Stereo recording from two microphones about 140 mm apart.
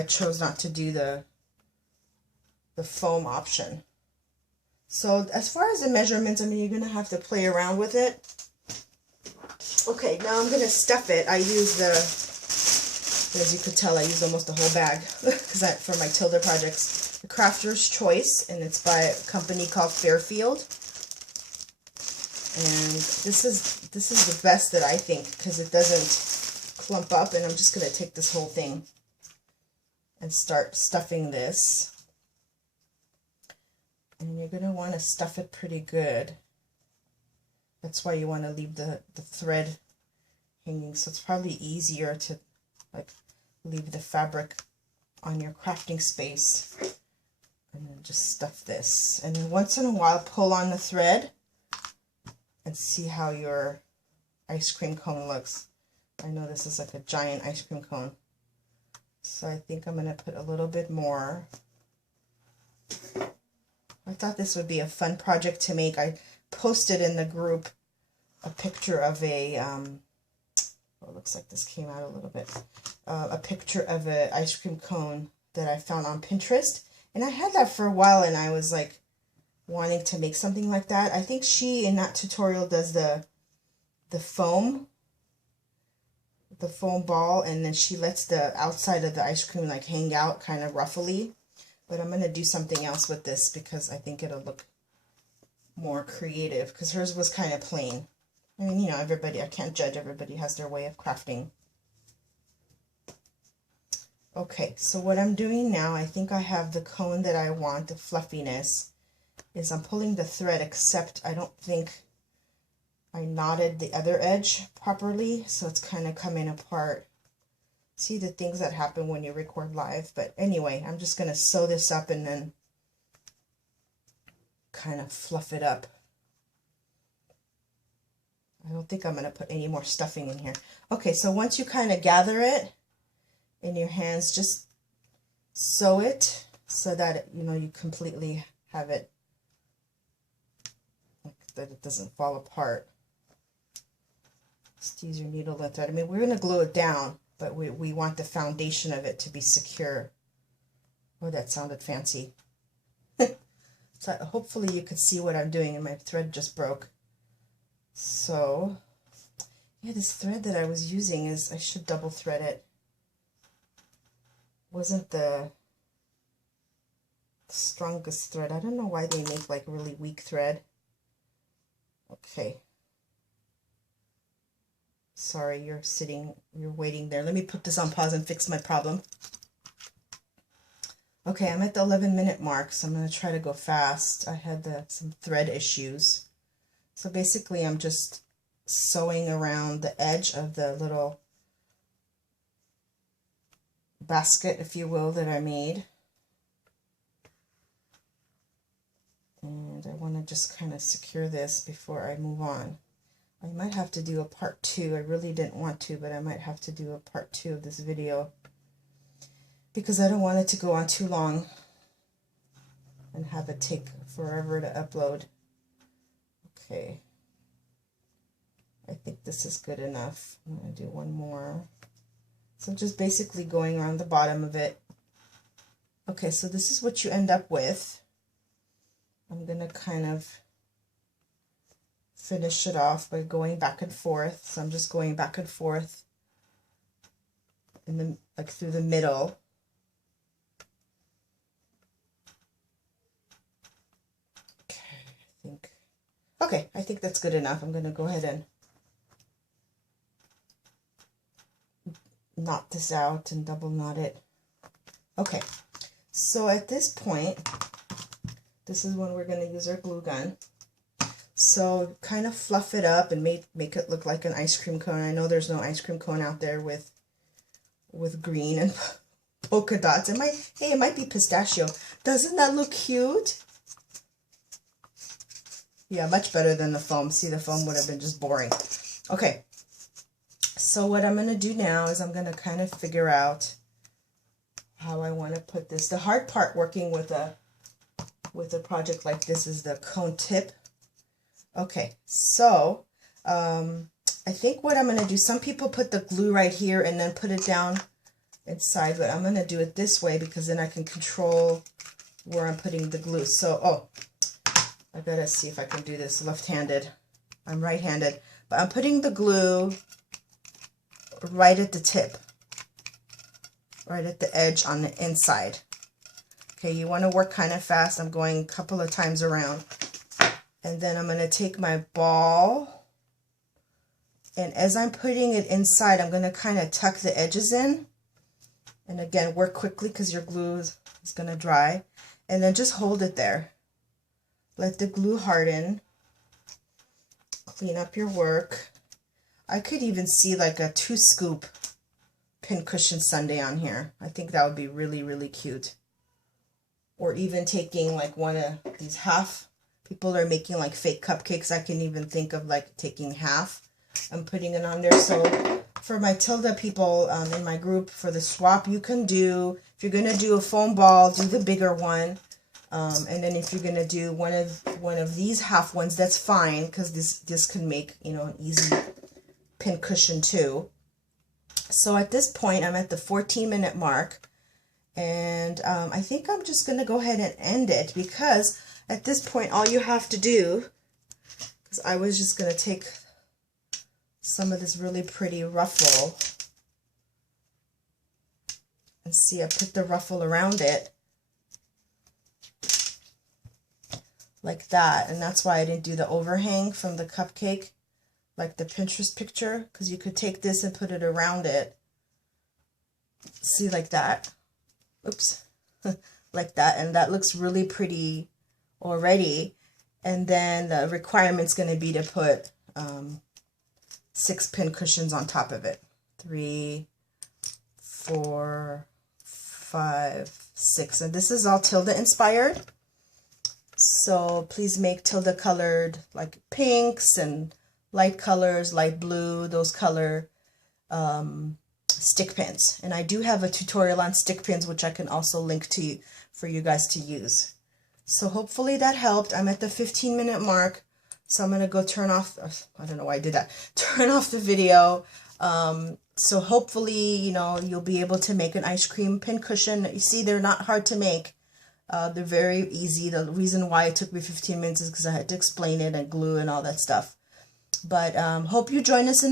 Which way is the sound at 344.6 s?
25° left (ahead or behind).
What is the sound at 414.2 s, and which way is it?
Speech, 30° left (ahead or behind).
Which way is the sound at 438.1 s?
30° left (ahead or behind).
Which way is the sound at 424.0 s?
25° left (ahead or behind).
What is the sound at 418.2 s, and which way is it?
Speech, 25° left (ahead or behind).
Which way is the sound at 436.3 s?
25° left (ahead or behind).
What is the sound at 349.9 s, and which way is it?
Speech, 30° left (ahead or behind).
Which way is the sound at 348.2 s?
40° left (ahead or behind).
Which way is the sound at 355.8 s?
35° left (ahead or behind).